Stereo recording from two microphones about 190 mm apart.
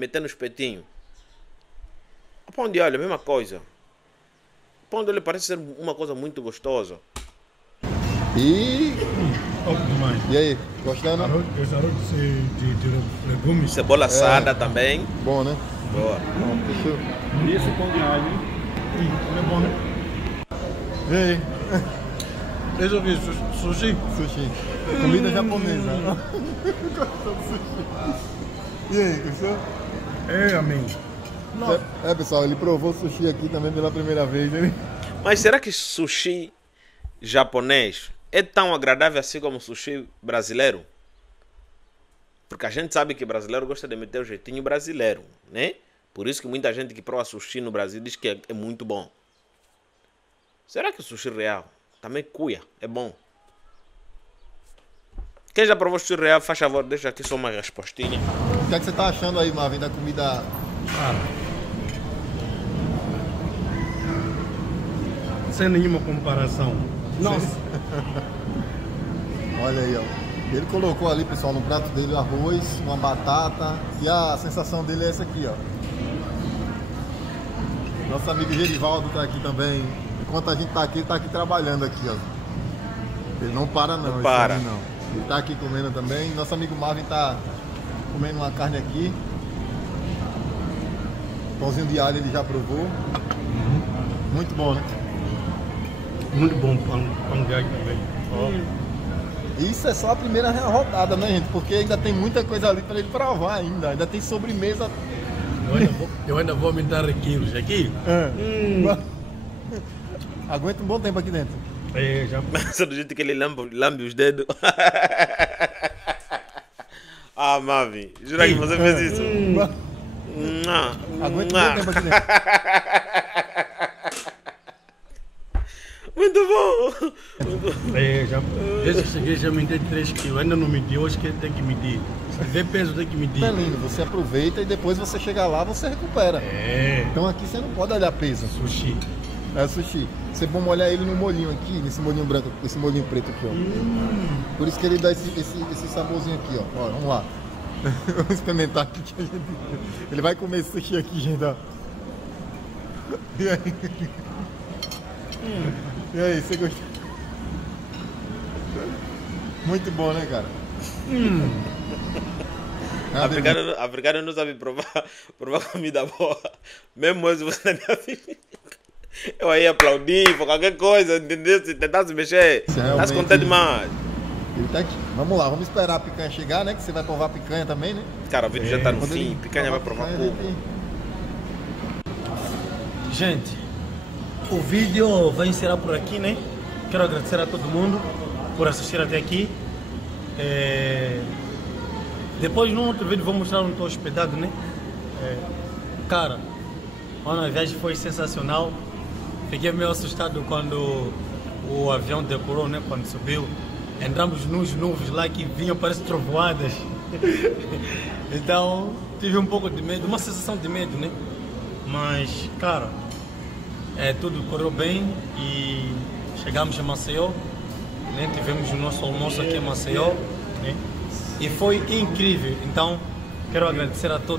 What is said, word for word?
metendo espetinho. O pão de alho, a mesma coisa. O pão de alho parece ser uma coisa muito gostosa. E... E aí, gostando? Esse arroz de, de, de legumes. Cebola assada é. também. Bom, né? Boa. Bom, fechou. E esse pão de alho? Hum, é bom, né? E aí? Esse é o que? Sushi? Sushi. Comida hum. japonesa. Gostou do sushi. E aí, gostou? É, amém. É, pessoal, ele provou sushi aqui também pela primeira vez. Ele... Mas será que sushi japonês é tão agradável assim como o sushi brasileiro? Porque a gente sabe que brasileiro gosta de meter o jeitinho brasileiro, né? Por isso que muita gente que prova sushi no Brasil diz que é, é muito bom. Será que o sushi real também cuia? É bom? Quem já provou sushi real, faz favor, deixa aqui só uma respostinha. O que é que você tá achando aí, Marvin, da comida? Ah. Sem nenhuma comparação. Nossa. Olha aí, ó. Ele colocou ali, pessoal, no prato dele arroz, uma batata. E a sensação dele é essa aqui, ó. Nosso amigo Gerivaldo tá aqui também. Enquanto a gente tá aqui, ele tá aqui trabalhando aqui, ó. Ele não para não. Não para. Aí, não. Ele tá aqui comendo também. Nosso amigo Marvin tá comendo uma carne aqui. Pãozinho de alho ele já provou. Uhum. Muito bom, né? Muito bom pão, pão de alho também. Hum. Isso é só a primeira rodada, né, gente? Porque ainda tem muita coisa ali para ele provar ainda. Ainda tem sobremesa. Eu ainda vou, eu ainda vou me dar quilos aqui. É. Hum. Aguenta um bom tempo aqui dentro. É, já. Só do jeito que ele lambe, lambe os dedos. Ah, Marvin, jura que você fez isso? Hum. Hum. Aguenta um bom tempo aqui dentro. Muito bom! É, já, desde que cheguei já me dei três quilos, ainda não medi, hoje que tem que medir. Se tiver peso tem que medir. É lindo, você aproveita e depois você chega lá, você recupera. É. Então aqui você não pode olhar peso. Sushi. É sushi. Você pode molhar ele no molhinho aqui, nesse molhinho branco, esse molhinho preto aqui, ó. Hum. Por isso que ele dá esse, esse, esse saborzinho aqui, ó. Ó, vamos lá. Vamos experimentar aqui. Que a gente... Ele vai comer esse sushi aqui, gente, ó. E aí? Hum. E aí, você gostou? Muito bom, né, cara? Hum. A africano, africano não sabe provar, provar comida boa. Mesmo hoje você não sabe. Eu aí aplaudi por qualquer coisa, entendeu? Se tentasse mexer, tá se contente demais. Ele tá aqui. Vamos lá, vamos esperar a picanha chegar, né? Que você vai provar a picanha também, né? Cara, o vídeo é, já tá no fim, picanha vai provar pouco. Gente, o vídeo vai encerrar por aqui, né? Quero agradecer a todo mundo por assistir até aqui. É... Depois, num outro vídeo, vou mostrar onde estou hospedado, né? É... Cara, a viagem foi sensacional. Fiquei meio assustado quando o avião decolou, né? Quando subiu. Entramos nos nuvens lá que vinham, parece trovoadas. Então, tive um pouco de medo, uma sensação de medo, né? Mas, cara... É, tudo correu bem e chegamos a Maceió, né? Tivemos o nosso almoço aqui em Maceió, né? E foi incrível. Então, quero agradecer a todos.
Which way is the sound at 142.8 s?
15° right (ahead or behind).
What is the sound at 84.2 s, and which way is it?
Speech, centre (ahead or behind).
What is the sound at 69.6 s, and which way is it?
Speech, 20° right (ahead or behind).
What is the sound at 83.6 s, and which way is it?
Speech, 10° right (ahead or behind).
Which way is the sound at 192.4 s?
10° left (ahead or behind).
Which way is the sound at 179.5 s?
5° right (ahead or behind).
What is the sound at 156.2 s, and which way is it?
Speech, 5° left (ahead or behind).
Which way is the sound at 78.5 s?
5° right (ahead or behind).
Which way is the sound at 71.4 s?
20° left (ahead or behind).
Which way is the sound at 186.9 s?
Centre (ahead or behind).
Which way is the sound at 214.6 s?
Centre (ahead or behind).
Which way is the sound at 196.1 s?
Centre (ahead or behind).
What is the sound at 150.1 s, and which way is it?
Speech, 5° left (ahead or behind).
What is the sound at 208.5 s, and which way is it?
A man's voice, 10° left (ahead or behind).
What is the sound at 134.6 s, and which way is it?
Speech, centre (ahead or behind).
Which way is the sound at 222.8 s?
Centre (ahead or behind).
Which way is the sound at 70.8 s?
Centre (ahead or behind).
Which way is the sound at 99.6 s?
20° right (ahead or behind).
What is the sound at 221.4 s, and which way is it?
Speech, 10° left (ahead or behind).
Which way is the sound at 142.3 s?
25° right (ahead or behind).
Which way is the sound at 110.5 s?
10° right (ahead or behind).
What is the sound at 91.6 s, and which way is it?
Speech, 15° right (ahead or behind).